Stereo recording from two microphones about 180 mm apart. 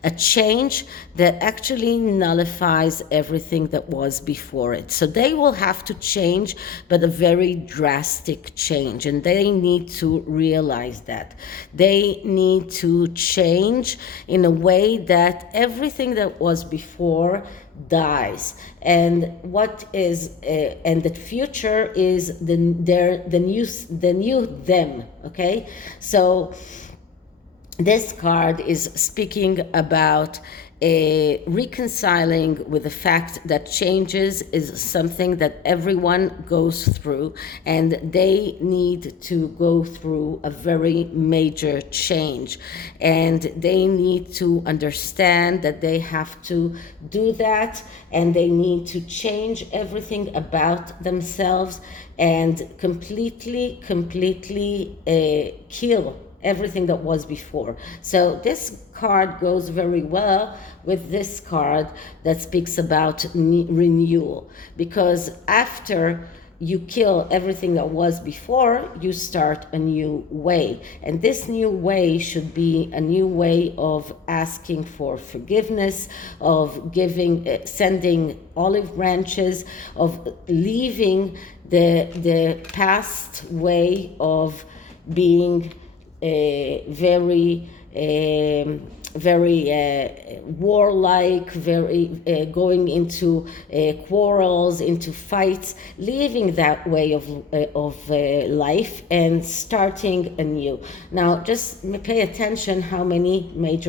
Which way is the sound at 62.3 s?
50° left (ahead or behind).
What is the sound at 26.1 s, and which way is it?
Speech, 45° left (ahead or behind).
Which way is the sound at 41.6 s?
55° left (ahead or behind).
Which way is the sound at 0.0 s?
55° left (ahead or behind).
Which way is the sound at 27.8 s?
45° left (ahead or behind).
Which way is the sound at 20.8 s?
45° left (ahead or behind).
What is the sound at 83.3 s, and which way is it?
Speech, 45° left (ahead or behind).